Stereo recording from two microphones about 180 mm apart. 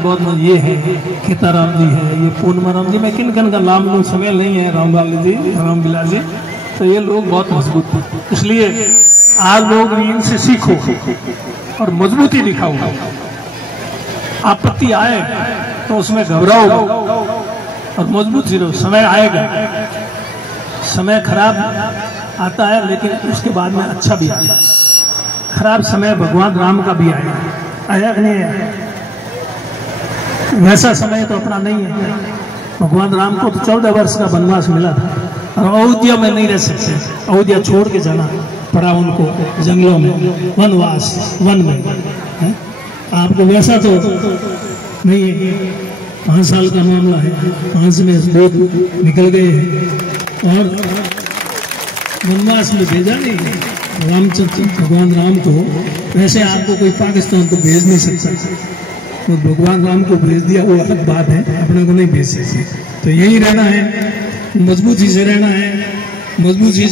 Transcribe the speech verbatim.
बहुत ये है खेताराम जी है, ये पूर्णमाराम जी, मैं किन किन का नाम लूँ, समय नहीं है, रामलाल जी, राम बिलास जी, तो ये लोग बहुत मजबूत थे। इसलिए आज लोग इनसे सीखो और मजबूती दिखाओ। आपत्ति आए तो उसमें घबराओ और मजबूत ही रहो। समय आएगा, समय खराब आता है लेकिन उसके बाद में अच्छा भी आता है। खराब समय भगवान राम का भी आया, आया कि नहीं आया? वैसा समय तो अपना नहीं है। भगवान राम को तो चौदह वर्ष का वनवास मिला था और अयोध्या में नहीं रह सकते, अयोध्या छोड़ के जाना पड़ा उनको, जंगलों में वनवास, वन में है? आपको वैसा तो नहीं है। पाँच साल का मामला है, पाँच में लोग निकल गए हैं और वनवास में भेजा नहीं रामचंद्र भगवान राम को। वैसे आपको कोई पाकिस्तान तो भेज नहीं सकता, तो भगवान राम को भेज दिया वो अलग बात है, अपने को नहीं भेज सकते। तो यही रहना है, मजबूती से रहना है, मजबूती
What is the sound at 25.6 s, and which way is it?
A man's voice, 10° right (ahead or behind).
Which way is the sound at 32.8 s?
Centre (ahead or behind).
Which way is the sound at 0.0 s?
35° right (ahead or behind).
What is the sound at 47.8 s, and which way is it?
Speech, 55° left (ahead or behind).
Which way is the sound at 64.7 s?
55° left (ahead or behind).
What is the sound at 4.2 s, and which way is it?
A man's voice, 40° right (ahead or behind).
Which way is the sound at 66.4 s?
55° left (ahead or behind).